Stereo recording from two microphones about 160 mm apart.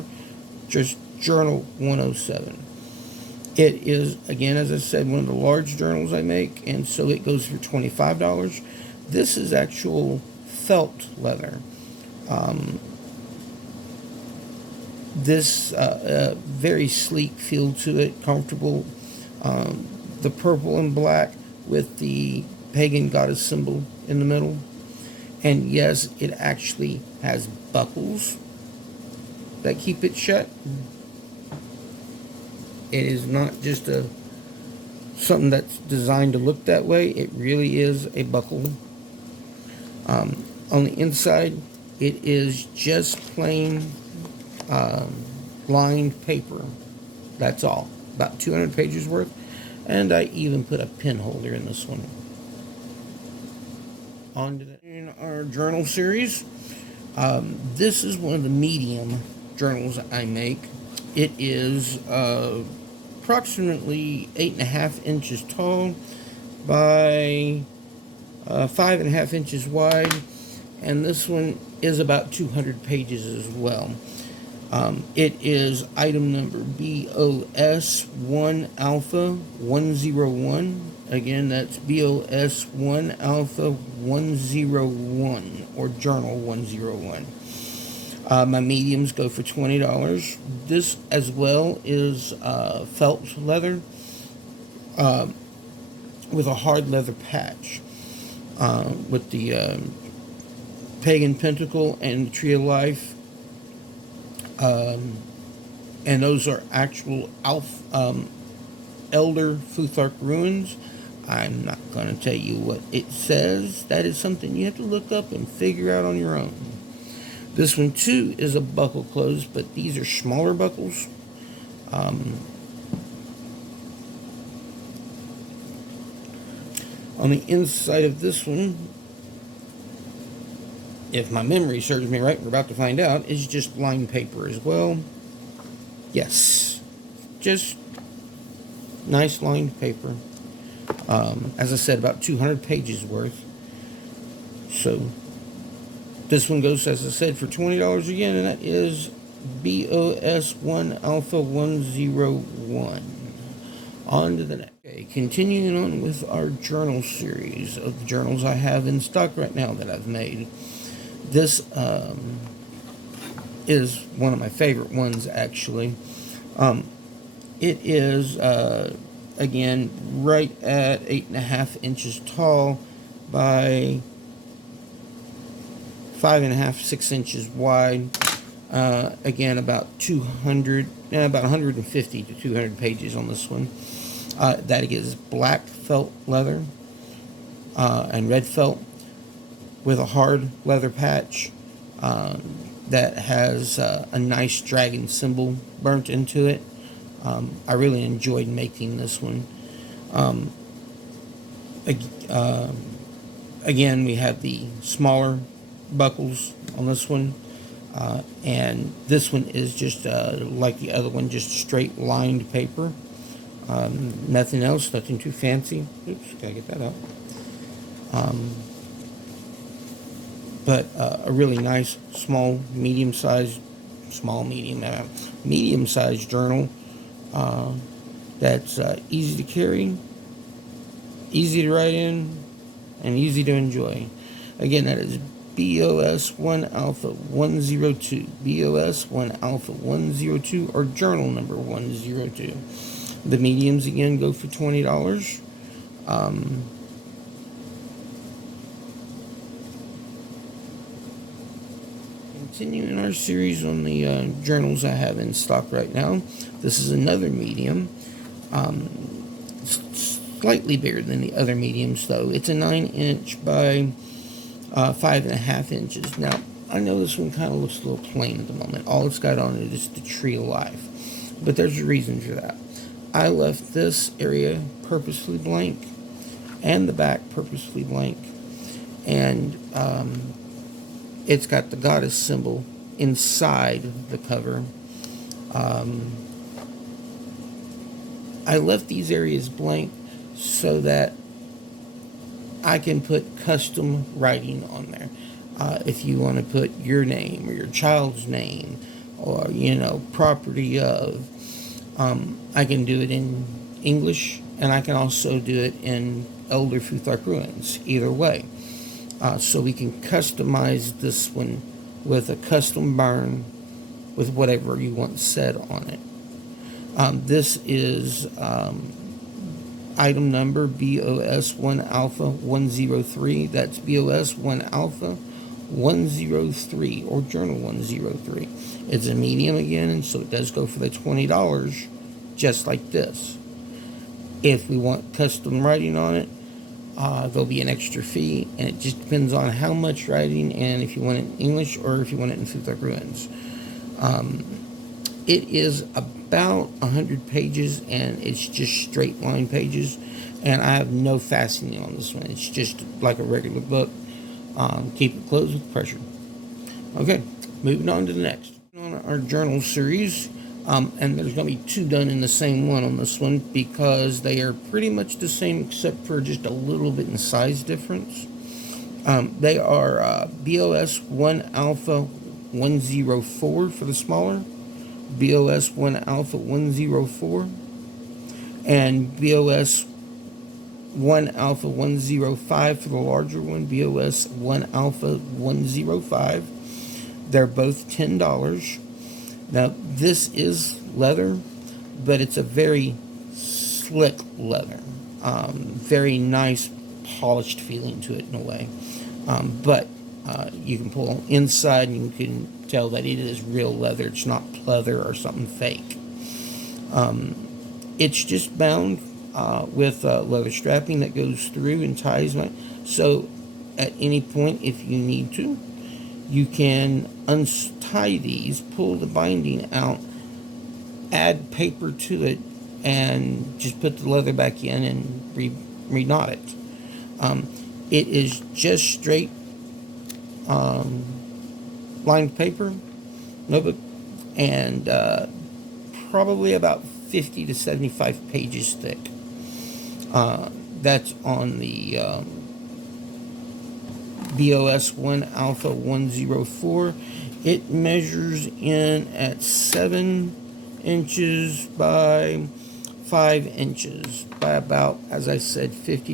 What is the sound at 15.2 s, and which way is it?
A man's voice, 55° right (ahead or behind).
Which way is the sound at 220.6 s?
50° right (ahead or behind).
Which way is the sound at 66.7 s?
50° right (ahead or behind).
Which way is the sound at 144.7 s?
50° right (ahead or behind).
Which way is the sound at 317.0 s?
50° right (ahead or behind).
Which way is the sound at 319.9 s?
50° right (ahead or behind).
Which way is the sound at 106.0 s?
55° right (ahead or behind).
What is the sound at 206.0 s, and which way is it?
Speech, 55° right (ahead or behind).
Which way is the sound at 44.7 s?
70° right (ahead or behind).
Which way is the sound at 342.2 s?
55° right (ahead or behind).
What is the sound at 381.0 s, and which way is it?
A man's voice, 50° right (ahead or behind).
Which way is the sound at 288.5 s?
55° right (ahead or behind).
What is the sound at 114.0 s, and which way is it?
Speech, 50° right (ahead or behind).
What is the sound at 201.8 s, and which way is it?
Speech, 55° right (ahead or behind).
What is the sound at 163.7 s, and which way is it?
Speech, 55° right (ahead or behind).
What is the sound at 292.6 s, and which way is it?
A man's voice, 55° right (ahead or behind).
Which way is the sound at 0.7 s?
55° right (ahead or behind).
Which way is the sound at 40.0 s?
65° right (ahead or behind).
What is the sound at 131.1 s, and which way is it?
Speech, 50° right (ahead or behind).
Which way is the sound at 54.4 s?
55° right (ahead or behind).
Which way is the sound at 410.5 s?
45° right (ahead or behind).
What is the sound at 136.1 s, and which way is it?
Speech, 50° right (ahead or behind).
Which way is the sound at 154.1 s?
50° right (ahead or behind).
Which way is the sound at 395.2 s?
50° right (ahead or behind).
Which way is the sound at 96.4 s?
50° right (ahead or behind).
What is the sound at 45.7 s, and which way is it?
A man's voice, 65° right (ahead or behind).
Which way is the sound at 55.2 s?
60° right (ahead or behind).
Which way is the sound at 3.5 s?
50° right (ahead or behind).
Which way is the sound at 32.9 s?
90° right.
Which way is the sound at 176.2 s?
50° right (ahead or behind).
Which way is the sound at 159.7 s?
55° right (ahead or behind).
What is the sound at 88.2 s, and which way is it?
A man's voice, 50° right (ahead or behind).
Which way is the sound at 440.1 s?
50° right (ahead or behind).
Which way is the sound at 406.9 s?
50° right (ahead or behind).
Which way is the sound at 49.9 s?
60° right (ahead or behind).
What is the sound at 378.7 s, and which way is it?
A man's voice, 50° right (ahead or behind).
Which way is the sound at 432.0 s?
50° right (ahead or behind).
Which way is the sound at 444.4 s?
45° right (ahead or behind).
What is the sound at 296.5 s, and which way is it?
Speech, 60° right (ahead or behind).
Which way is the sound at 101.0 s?
55° right (ahead or behind).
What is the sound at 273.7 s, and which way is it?
A man's voice, 60° right (ahead or behind).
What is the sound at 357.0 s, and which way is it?
Speech, 55° right (ahead or behind).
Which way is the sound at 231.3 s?
40° right (ahead or behind).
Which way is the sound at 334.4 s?
50° right (ahead or behind).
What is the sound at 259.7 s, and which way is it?
Speech, 60° right (ahead or behind).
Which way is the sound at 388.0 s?
55° right (ahead or behind).